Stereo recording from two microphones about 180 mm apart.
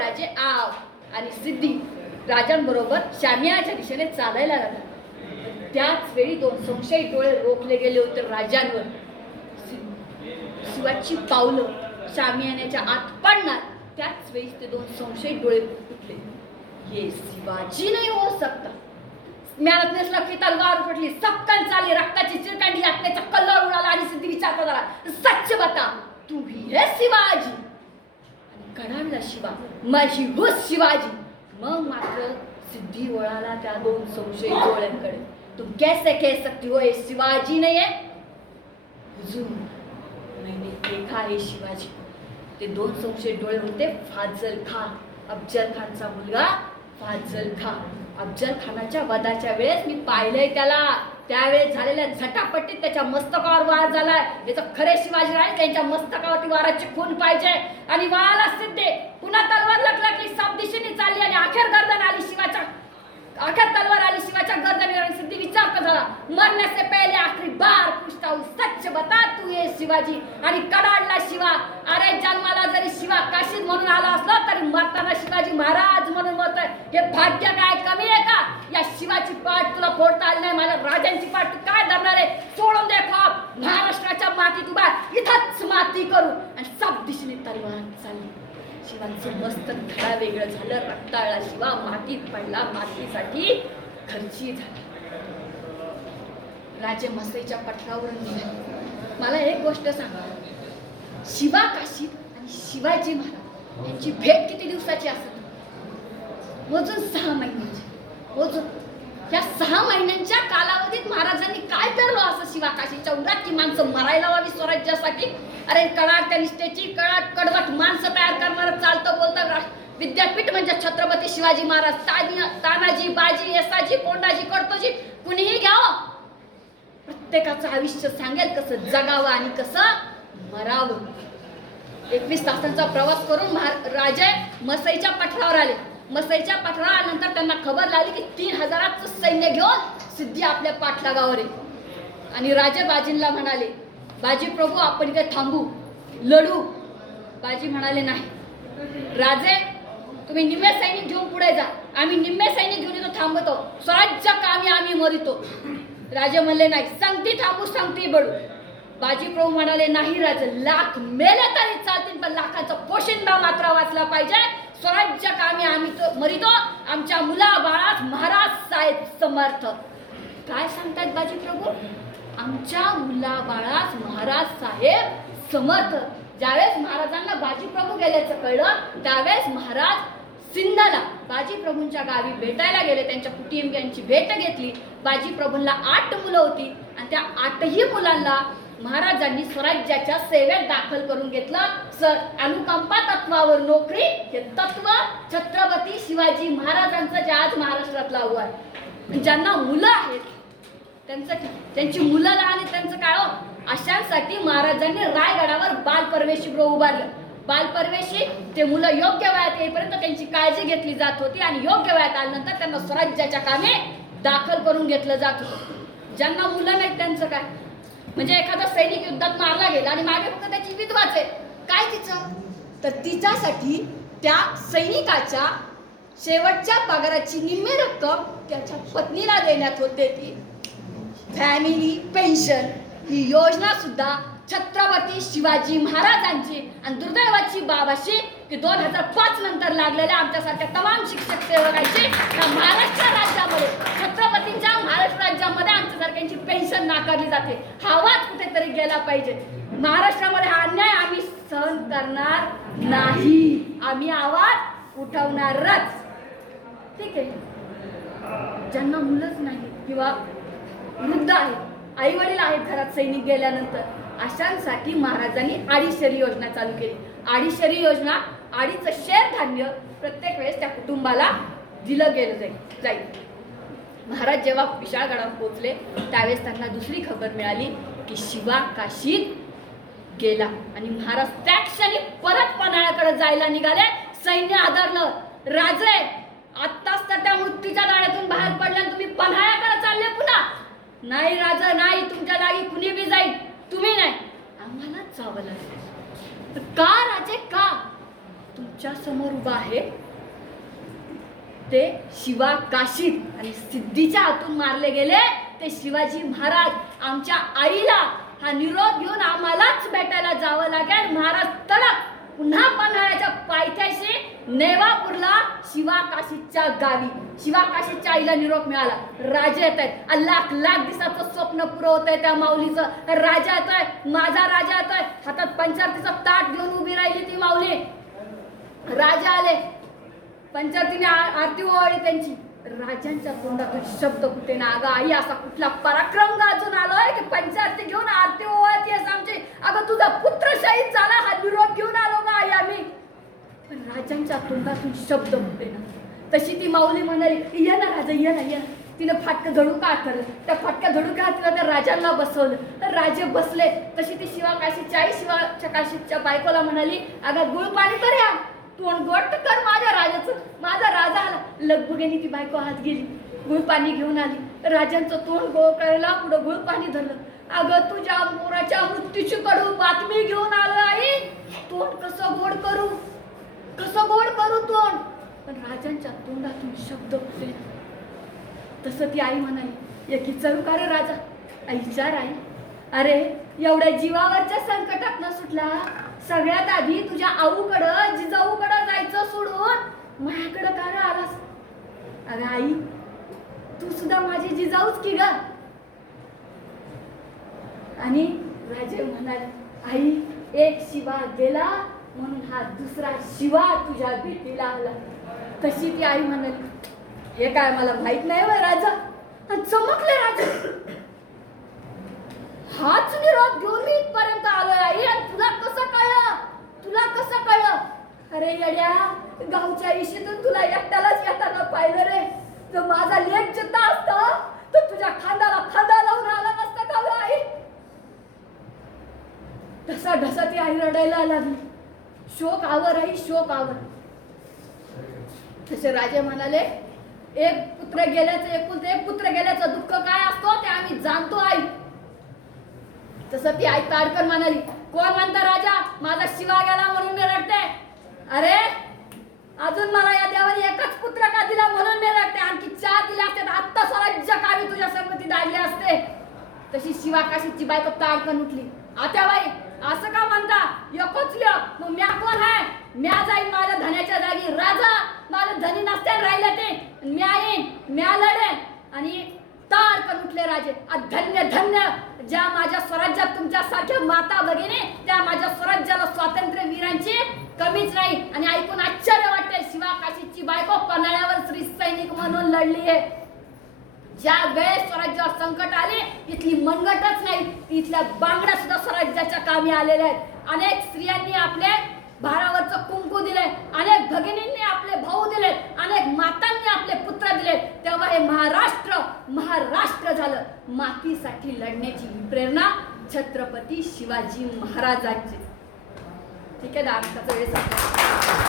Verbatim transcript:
राजे आव आणि सिद्धी राजांबरोबर शामियाच्या दिशेने चालायला लागला। त्याच वेळी दोन संशयी डोळे रोखले गेले होते राजांवर। शिवाची पावलं शामियाण्याच्या आत पडणार त्याच वेळी ते दोन संशयी डोळे फुटले। ये शिवाजी नाही हो सकता। म्यानत नेसला की तलवार फुटली, सपकन चाली, रक्ताची चिरकांडी आत्म्याचा कल्लोळ उडाला आणि सिद्धी विचारत झाला, सच्च बता तू ही है शिवाजी? आणि कणाडला शिवा, माझी होस शिवाजी। मग मात्र सिद्धी वळाला त्या दोन संशयी डोळ्यांकडे। तुम कैसे कह सकती हो ये शिवाजी नहीं है? हुजूर मैंने देखा है शिवाजी। ते दोन संशयी डोळे होते फाजल खान, अफजल खानचा मुलगा फाजल खान। अफजल खानाच्या वधाच्या वेळेस मी पाहिलंय त्याला। त्यावेळेस झालेल्या झटापट्टीत त्याच्या मस्तकावर वार झालाय। याचं खरे शिवाजी राय त्यांच्या मस्तकावरती वाराची खून पाहिजे। आणि वाळाला सिद्धे पुन्हा तलवार लकलकली, साप दिशेने चालली आणि अखेर गर्दन आली शिवाच्या अखेर तलवार आली शिवाच्या गर्दनीवर आणि सिद्धी विचारत झाला, मरने से पहले आखिरी बार पूछता हूँ, सच बता तू ये शिवाजी? आणि कडाडला शिवा, अरे जन्माला जरी शिवा काशीद म्हणून आला असला तरी मरताना शिवाजी महाराज म्हणून मरतोय। हे भाग्य काय कमी आहे का? या शिवाची पाठ तुला फोडता आली नाही, माझ्या राजांची पाठ तू काय धरणार आहे? सोडून दे खाप, महाराष्ट्राच्या मातीत उभा इथंच माती करू। आणि सब दिशेने तलवार चालली। शिवांचं मस्तक धडा वेगळं झालं, रक्ताळला शिवा मातीत पडला, मातीसाठी खर्ची झाली। राजे मसईच्या पठारावरून निघाले। मला एक गोष्ट सांगा, शिवा काशीद आणि शिवाजी महाराज यांची भेट किती दिवसाची असेल? मोजून सहा महिन्याची। मोजून या सहा महिन्यांच्या कालावधीत महाराजांनी काय पेरलो असं शिवा काशीच्या उरात की माणसं मरायला हवी स्वराज्यासाठी? अरे कडाड त्या निष्ठेची कडाड कडवट माणसं तयार करणारं चालतं बोलतं विद्यापीठ म्हणजे छत्रपती शिवाजी महाराज। तानाजी, बाजी, येसाजी, कोंडाजी, कडतोजी कुणीही घ्यावं, प्रत्येकाचं आयुष्य सांगेल कसं जगावं आणि कसं मरावं। एकवीस तासांचा प्रवास करून राजे मसईच्या पठारावर आले। मसईच्या पठारानंतर त्यांना खबर लागली की तीन हजाराचं सैन्य घेऊन सिद्धी आपल्या पाठलागावर आहे। आणि राजे बाजींना म्हणाले, बाजी प्रभू आपण इथे थांबू, लढू? बाजी म्हणाले नाही, राजे तुम्ही निम्मे सैनिक घेऊन पुढे जा, आम्ही निम्मे सैनिक घेऊन इथं थांबतो, स्वराज्य कामी आम्ही मरितो। राजे म्हणले नाही, संगती थांबू संगती बळू। बाजी प्रभू म्हणाले नाही राजे, लाख मेले तरी चालतील पण लाखाचा पोशिंदा मात्र वाचला पाहिजे। स्वराज्य कामी आम्ही तो मरितो, आमच्या मुला बाळात महाराज साहेब समर्थ। काय सांगतात बाजी प्रभू? आमच्या मुला बाळात महाराज साहेब समर्थ। ज्यावेळेस महाराजांना बाजी प्रभू गेल्याचं कळलं त्यावेळेस महाराज सिंधला बाजी प्रभूंच्या गावी भेटायला गेले, त्यांच्या कुटुंबियांची भेट घेतली। बाजी प्रभूंना आठ मुलं होती आणि त्या आठही मुलांना महाराजांनी स्वराज्याच्या सेवेत दाखल करून घेतलं। सर अनुकंपा तत्वावर नोकरी हे तत्व छत्रपती शिवाजी महाराजांचं जे आज महाराष्ट्रात लागू आहे। ज्यांना मुलं आहेत त्यांचं त्यांची मुलं लहान त्यांचं काय हो, अशांसाठी महाराजांनी रायगडावर बालपरवेशी गृह उभारलं। बालपरवेशी ते मुलं योग्य वयात येईपर्यंत त्यांची काळजी घेतली जात होती आणि योग्य वयात आल्यानंतर त्यांना स्वराज्याच्या कामे दाखल करून घेतलं जात होतं। ज्यांना मुलं नाहीत त्यांचं काय? म्हणजे एखादा सैनिक युद्धात मारला गेला आणि मागे फक्त त्याची विधवाच आहे, काय तिचं? तर तिच्यासाठी त्या सैनिकाच्या शेवटच्या पगाराची निम्मी रक्कम त्याच्या पत्नीला देण्यात होते ती फॅमिली पेन्शन। ही योजना सुद्धा छत्रपती शिवाजी महाराजांची आणि दुर्दैवाची बाब अशी की दोन हजार पाच नंतर लागलेल्या आमच्यासारख्या तमाम शिक्षक सेवकांची महाराष्ट्र राज्यामध्ये छत्रपतींच्या महाराष्ट्र राज्यामध्ये आमच्यासारख्यांची पेन्शन नाकारली जाते। हा आवाज कुठेतरी गेला पाहिजे। महाराष्ट्रामध्ये हा अन्याय आम्ही सहन करणार नाही, आम्ही आवाज उठवणारच। ठीक आहे, ज्यांना मुलंच नाही किंवा वृद्ध आहेत, आई वडील आहेत घरात सैनिक गेल्यानंतर, अशांसाठी महाराजांनी अडीचशेरी योजना चालू केली. अडीचशेरी योजना, अडीच शेर धान्य प्रत्येक वेळेस त्या कुटुंबाला दिलं गेलं जाईल जाईल महाराज जेव्हा विशाळगडावर पोहोचले त्यावेळेस त्यांना दुसरी खबर मिळाली की शिवा काशीत गेला आणि महाराज त्या क्षणी परत पन्हाळ्याकडे जायला निघाले. सैन्य आदरलं, राजे आत्ताच तर त्या मृत्यूच्या दाड्यातून बाहेर पडले तुम्ही पन्हाळ्याकडे चालले पुन्हा? नाही राजा नाही, तुमच्या जागी कुणी बी जाईल, तुम्ही नाही, आम्हालाच जावं लागेल. का राजे का? तुमच्या समोर उभा आहे ते शिवा काशीत आणि सिद्धीच्या हातून मारले गेले ते शिवाजी महाराज. आमच्या आईला हा निरोप घेऊन आम्हालाच भेटायला जावं लागेल. महाराज तडक पुन्हा पन्हाळ्याच्या पायथ्याशी नेवापूरला शिवा काशीच्या गावी शिवा काशीच्या आईला निरोप मिळाला. राजा येत आहेत, लाख लाख दिवसाचं स्वप्न पुरं होत आहे त्या माऊलीचं. राजा येत आहे, माझा राजा येत आहे, हातात पंचारतीचं ताट घेऊन उभी राहिली ती माऊली. राजा आले, पंचारतीने आरती ओवाळली त्यांची. राजांच्या तोंडातून शब्द कुठे ना, अगं आई असा कुठला पराक्रम गाजून आलोय की पंचारती घेऊन आरती ओवाळतीयस आमची? अगं तुझा पुत्र शहीद झाला हा निरोप घेऊन आलो ना आई आम्ही. पण राजांच्या तोंडातून शब्द कुठे ना. तशी ती माऊली म्हणाली, ये ना राजा ये ना ये ना. तिने फाटकं झडूका करत त्या फाटक्या झडूका तिला त्या राजांना बसवलं. तर राजे बसले. तशी ती शिवा काशीची आई शिवाच्या काशीच्या बायकोला म्हणाली, अगं गुळ पाणी तर या, तोंड गोट कर माझ्या राजाचं. माझा राजा आला. लगबगेने ती बायको हात गेली, गुळ पाणी घेऊन आली. राजांचं तोंड गोळ करायला पुढं गुळ पाणी धरलं. अगं तुझ्या मोराच्या मृत्यूची कडू बातमी घेऊन आलं आई, तोंड कसं गोड करू कसं गोड करू तोंड. पण राजांच्या तोंडातून शब्द फुटले. तसं ती आई म्हणाली, एकी चरू का रे राजा? आई विचार आई, अरे एवढ्या जीवावरच्या संकटात न सुटला, सगळ्यात आधी तुझ्या आऊकडं जिजाऊकडं जायचं सोडून माझ्याकडं का रे आलास? अरे आई तू सुद्धा माझी जिजाऊच की ग. आणि राजे म्हणाले, आई एक शिवा गेला म्हणून हा दुसरा शिवा तुझ्या भेटीला आला. तशी ती आई म्हणाली, हे काय मला माहित नाही वय राजा. चमकले राजा, हाच निरोप घेऊन मी इथपर्यंत आलोय आई. तुला कसं कळलं तुला कसं कळलं? अरे येड्या, गावच्या इशीतून तुला एकट्यालाच येताना पाहिलं रे. जर माझा लेक जिद्दा असता तर तुझ्या खांद्याला खांदा लावून आला नसता का आई? ढसा ढसा ती आई रडायला लागली. शोक आवर आई शोक आवर. तसे राजे म्हणाले, एक पुत्र गेल्याचं एकुलते एक पुत्र गेल्याचं दुःख काय असतो ते आम्ही जाणतो आई. तसं ती आई ताडकन म्हणाली, कोण म्हणता राजा माझा शिवा गेला म्हणून मी रडते? अरे अजून मला या देवाने एकच पुत्र का दिला म्हणून मी रडते. आणखी चार दिले असते तर आत्ता स्वराज्य कावी तुझ्या संगती दाडले असते. तशी शिवा काशीची बायको ताडकन उठली. आत्याबाई असं का म्हणता? यकोचल्या मग म्या कोण आहे? म्या जाईन माझ्या धन्याच्या जागी. राजा माझ्या धनी नसत्यान राहिले ते, म्या येईन म्या लढेन. आणि ताडकन उठले राजे. धन्य धन्य ज्या माझ्या स्वराज्यात तुमच्यासारख्या माता भगिनी, त्या माझ्या स्वराज्याला स्वातंत्र्य वीरांची कमीच नाही. आणि ऐकून आश्चर्य वाटते, शिवा काशीची बायको पन्हाळ्यावर श्री सैनिक म्हणून लढली आहे. ज्या वेळेस स्वराज्यावर संकट आले इथली मनगटच नाही, इथल्या बांगड्या सुद्धा स्वराज्याच्या कामी आलेल्या आहेत. अनेक स्त्रियांनी आपले भारावरचं कुंकू दिले, अनेक भगिनींनी आपले भाऊ दिले, अनेक मातांनी आपले पुत्र दिले. तेव्हा हे महाराष्ट्र महाराष्ट्र झालं. मातीसाठी लढण्याची प्रेरणा छत्रपती शिवाजी महाराजांची. ठीक आहे, दाखवायचा वेळ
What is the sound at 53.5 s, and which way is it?
A woman's voice, 20° left (ahead or behind).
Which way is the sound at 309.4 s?
15° left (ahead or behind).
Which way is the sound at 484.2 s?
20° left (ahead or behind).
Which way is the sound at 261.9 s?
20° left (ahead or behind).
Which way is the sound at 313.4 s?
15° left (ahead or behind).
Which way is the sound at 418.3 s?
20° left (ahead or behind).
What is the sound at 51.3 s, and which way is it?
A woman's voice, 20° left (ahead or behind).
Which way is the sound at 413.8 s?
15° left (ahead or behind).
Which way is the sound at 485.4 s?
20° left (ahead or behind).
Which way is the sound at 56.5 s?
20° left (ahead or behind).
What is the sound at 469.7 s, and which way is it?
A woman's voice, 20° left (ahead or behind).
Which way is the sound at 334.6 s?
15° left (ahead or behind).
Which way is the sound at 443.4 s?
20° left (ahead or behind).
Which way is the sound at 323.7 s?
20° left (ahead or behind).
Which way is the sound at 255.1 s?
15° left (ahead or behind).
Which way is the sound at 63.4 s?
20° left (ahead or behind).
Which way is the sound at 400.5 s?
15° left (ahead or behind).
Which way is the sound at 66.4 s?
20° left (ahead or behind).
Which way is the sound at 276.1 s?
20° left (ahead or behind).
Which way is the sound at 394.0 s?
15° left (ahead or behind).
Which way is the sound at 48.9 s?
20° left (ahead or behind).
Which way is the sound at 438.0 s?
20° left (ahead or behind).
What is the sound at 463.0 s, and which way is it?
A woman's voice, 20° left (ahead or behind).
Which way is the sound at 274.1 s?
20° left (ahead or behind).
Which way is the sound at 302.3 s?
15° left (ahead or behind).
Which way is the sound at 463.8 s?
20° left (ahead or behind).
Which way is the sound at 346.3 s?
20° left (ahead or behind).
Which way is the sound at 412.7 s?
20° left (ahead or behind).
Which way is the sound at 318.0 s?
20° left (ahead or behind).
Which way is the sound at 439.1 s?
20° left (ahead or behind).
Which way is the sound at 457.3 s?
20° left (ahead or behind).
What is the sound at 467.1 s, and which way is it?
A woman's voice, 20° left (ahead or behind).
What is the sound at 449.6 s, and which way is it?
A woman's voice, 20° left (ahead or behind).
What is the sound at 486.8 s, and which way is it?
A woman's voice, 20° left (ahead or behind).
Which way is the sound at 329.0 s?
15° left (ahead or behind).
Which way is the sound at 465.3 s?
20° left (ahead or behind).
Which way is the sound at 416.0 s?
20° left (ahead or behind).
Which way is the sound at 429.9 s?
20° left (ahead or behind).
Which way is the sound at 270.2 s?
20° left (ahead or behind).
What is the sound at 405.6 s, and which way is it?
A woman's voice, 20° left (ahead or behind).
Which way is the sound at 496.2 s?
20° left (ahead or behind).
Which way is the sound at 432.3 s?
20° left (ahead or behind).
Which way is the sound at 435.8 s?
20° left (ahead or behind).